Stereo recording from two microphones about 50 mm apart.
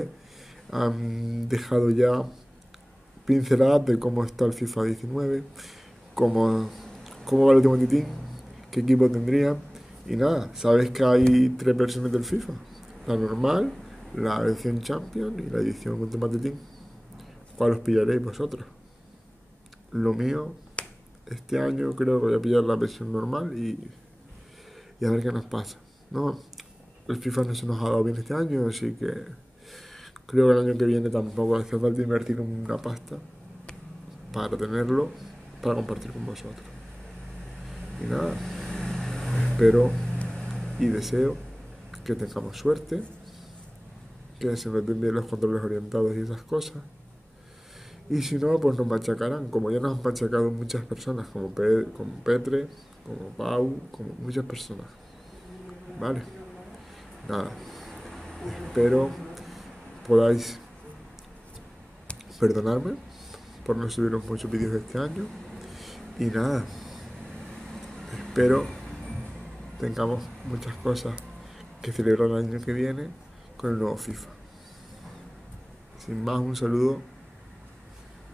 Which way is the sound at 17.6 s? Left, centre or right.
Centre.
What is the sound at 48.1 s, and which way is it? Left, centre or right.
Speech, centre.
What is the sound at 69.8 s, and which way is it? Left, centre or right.
Speech, centre.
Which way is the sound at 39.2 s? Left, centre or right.
Centre.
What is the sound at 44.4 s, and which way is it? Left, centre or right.
Speech, centre.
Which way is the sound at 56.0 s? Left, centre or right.
Centre.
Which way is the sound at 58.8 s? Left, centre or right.
Centre.